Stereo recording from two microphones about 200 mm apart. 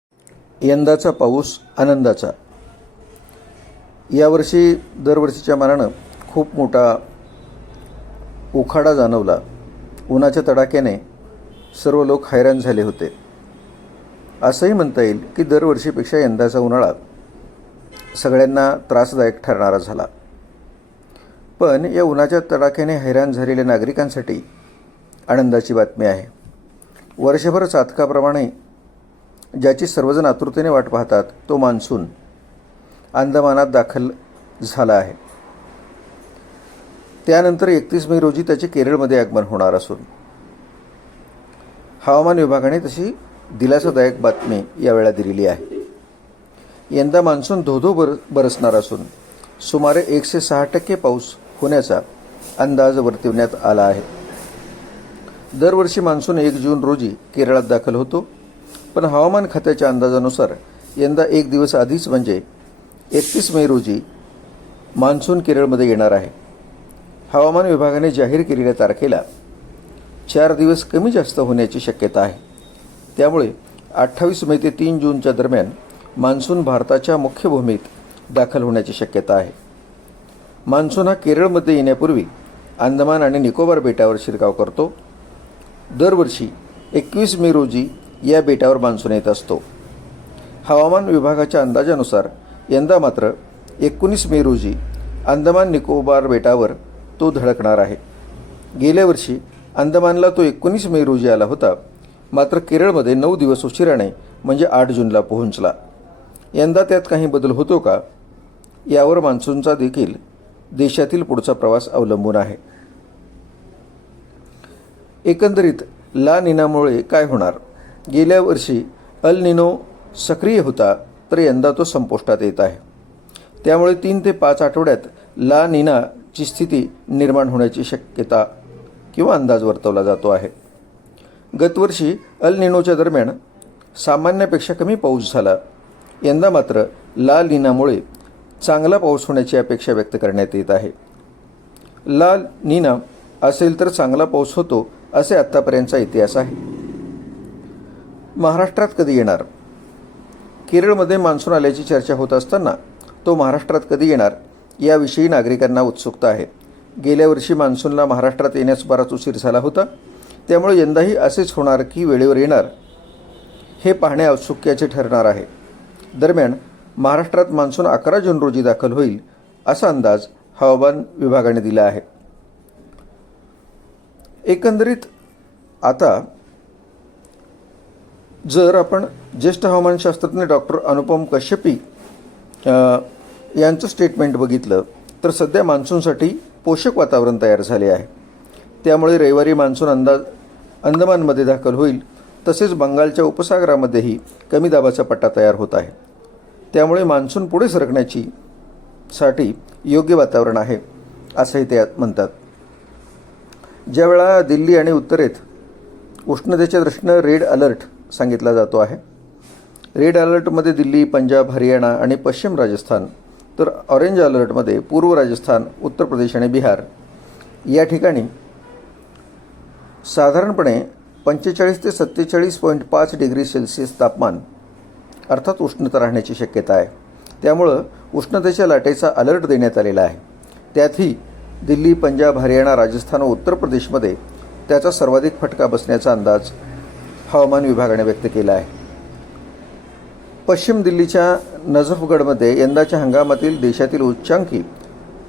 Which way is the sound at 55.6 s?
25° left (ahead or behind).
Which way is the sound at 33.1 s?
15° left (ahead or behind).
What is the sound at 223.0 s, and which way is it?
Speech, 15° left (ahead or behind).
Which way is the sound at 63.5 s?
20° left (ahead or behind).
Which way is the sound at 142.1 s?
30° left (ahead or behind).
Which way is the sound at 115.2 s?
25° left (ahead or behind).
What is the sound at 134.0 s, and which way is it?
Speech, 25° left (ahead or behind).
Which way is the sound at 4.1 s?
15° left (ahead or behind).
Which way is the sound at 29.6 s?
15° left (ahead or behind).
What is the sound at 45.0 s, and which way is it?
A man's voice, 20° left (ahead or behind).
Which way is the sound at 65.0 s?
25° left (ahead or behind).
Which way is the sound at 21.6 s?
15° left (ahead or behind).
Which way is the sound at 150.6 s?
25° left (ahead or behind).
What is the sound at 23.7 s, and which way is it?
Speech, 5° right (ahead or behind).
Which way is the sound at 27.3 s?
15° left (ahead or behind).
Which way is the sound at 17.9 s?
15° left (ahead or behind).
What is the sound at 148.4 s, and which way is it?
Speech, 20° left (ahead or behind).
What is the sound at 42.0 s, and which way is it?
Speech, 20° left (ahead or behind).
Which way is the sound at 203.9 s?
15° left (ahead or behind).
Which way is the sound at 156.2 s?
25° left (ahead or behind).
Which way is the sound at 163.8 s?
20° left (ahead or behind).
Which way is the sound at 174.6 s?
25° left (ahead or behind).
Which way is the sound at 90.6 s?
25° left (ahead or behind).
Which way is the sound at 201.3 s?
15° left (ahead or behind).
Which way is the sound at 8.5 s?
20° left (ahead or behind).